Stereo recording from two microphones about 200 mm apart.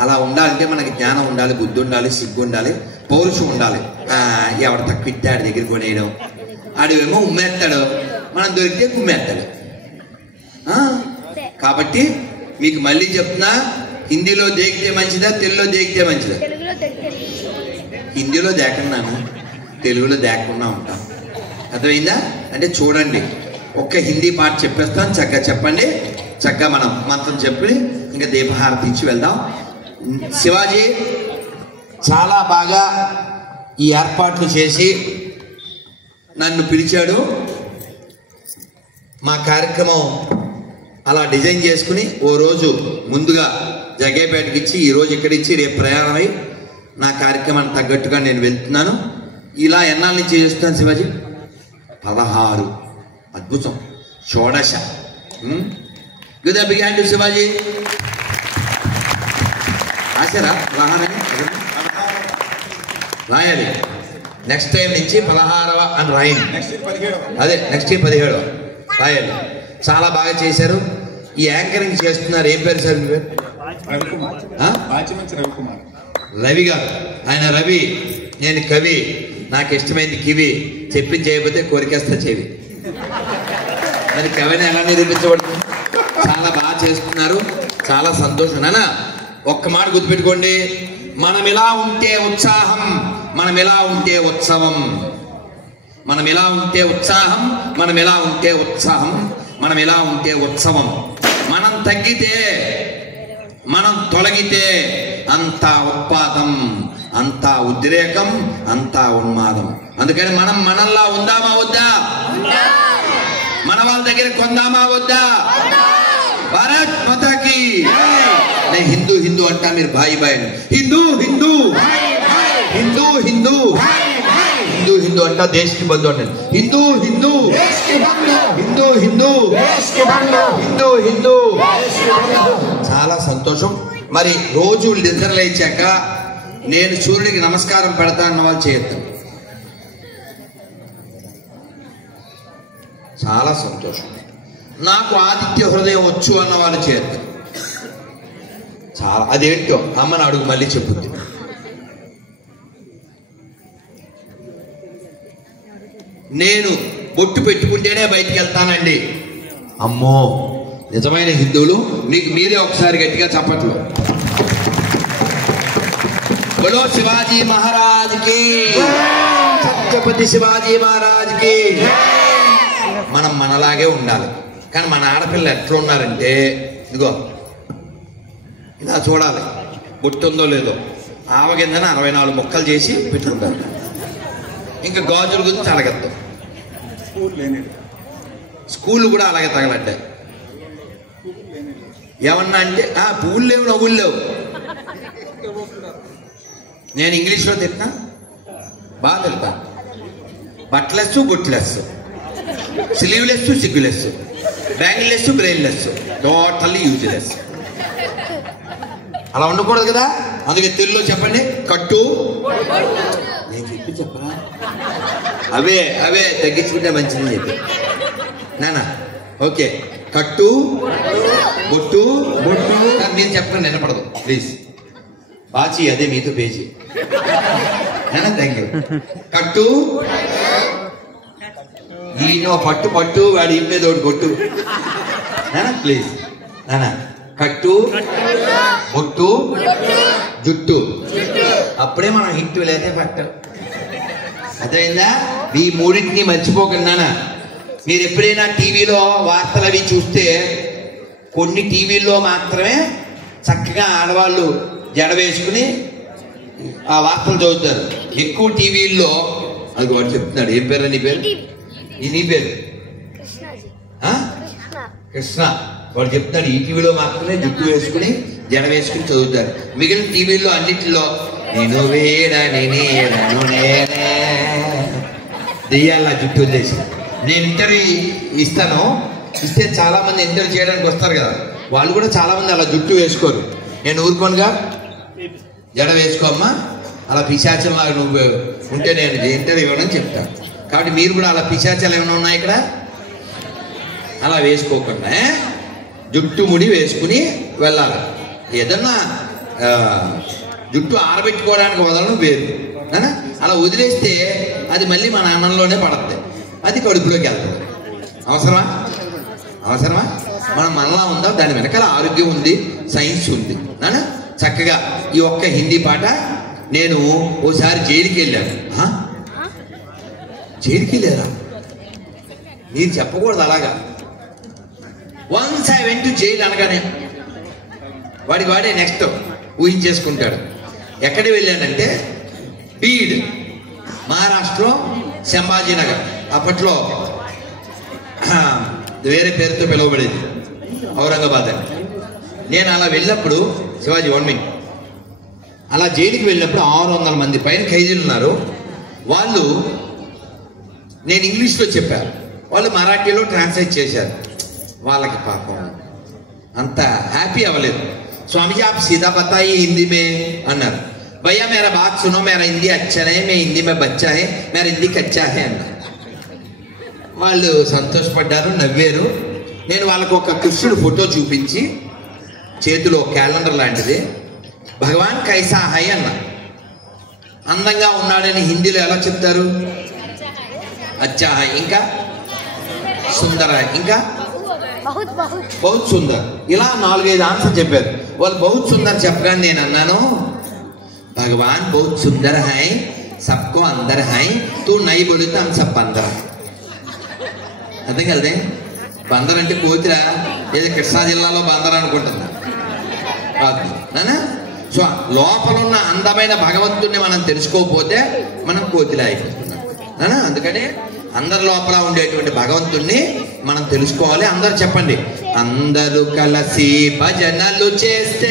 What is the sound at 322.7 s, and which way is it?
A man's voice, 55° right (ahead or behind).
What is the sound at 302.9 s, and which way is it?
A man's voice, 60° right (ahead or behind).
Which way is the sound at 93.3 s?
60° right (ahead or behind).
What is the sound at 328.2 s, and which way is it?
A man's voice, 60° right (ahead or behind).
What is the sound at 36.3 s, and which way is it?
A man's voice, 60° right (ahead or behind).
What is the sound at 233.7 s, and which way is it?
Music, 35° right (ahead or behind).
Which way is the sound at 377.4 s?
60° right (ahead or behind).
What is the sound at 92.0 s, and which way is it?
A man's voice, 50° right (ahead or behind).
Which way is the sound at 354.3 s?
60° right (ahead or behind).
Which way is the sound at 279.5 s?
45° left (ahead or behind).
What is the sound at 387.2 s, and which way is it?
A man's voice, centre (ahead or behind).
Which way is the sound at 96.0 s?
60° right (ahead or behind).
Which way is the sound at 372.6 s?
60° right (ahead or behind).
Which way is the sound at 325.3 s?
60° right (ahead or behind).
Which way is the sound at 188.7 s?
60° right (ahead or behind).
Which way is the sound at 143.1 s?
55° left (ahead or behind).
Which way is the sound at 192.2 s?
60° right (ahead or behind).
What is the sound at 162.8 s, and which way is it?
A man's voice, 60° left (ahead or behind).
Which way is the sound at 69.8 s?
60° right (ahead or behind).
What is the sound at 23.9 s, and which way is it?
A man's voice, 60° right (ahead or behind).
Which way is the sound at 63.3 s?
60° right (ahead or behind).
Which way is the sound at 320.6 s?
60° right (ahead or behind).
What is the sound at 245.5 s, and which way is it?
A man's voice, 15° left (ahead or behind).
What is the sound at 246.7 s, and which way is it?
Music, 35° right (ahead or behind).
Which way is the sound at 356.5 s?
55° right (ahead or behind).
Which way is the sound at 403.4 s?
55° right (ahead or behind).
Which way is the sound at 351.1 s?
55° right (ahead or behind).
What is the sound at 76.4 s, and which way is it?
A man's voice, 55° right (ahead or behind).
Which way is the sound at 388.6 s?
45° right (ahead or behind).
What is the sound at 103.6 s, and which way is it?
A man's voice, 60° right (ahead or behind).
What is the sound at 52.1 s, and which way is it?
A man's voice, 60° right (ahead or behind).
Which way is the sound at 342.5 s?
60° right (ahead or behind).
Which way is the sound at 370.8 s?
40° right (ahead or behind).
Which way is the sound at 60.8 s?
60° right (ahead or behind).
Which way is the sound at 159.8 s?
10° left (ahead or behind).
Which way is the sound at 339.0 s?
60° right (ahead or behind).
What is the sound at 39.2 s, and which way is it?
A man's voice, 55° right (ahead or behind).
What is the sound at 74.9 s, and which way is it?
A man's voice, 50° right (ahead or behind).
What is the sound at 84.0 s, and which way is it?
A man's voice, 60° right (ahead or behind).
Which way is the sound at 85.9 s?
45° left (ahead or behind).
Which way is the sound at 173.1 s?
55° right (ahead or behind).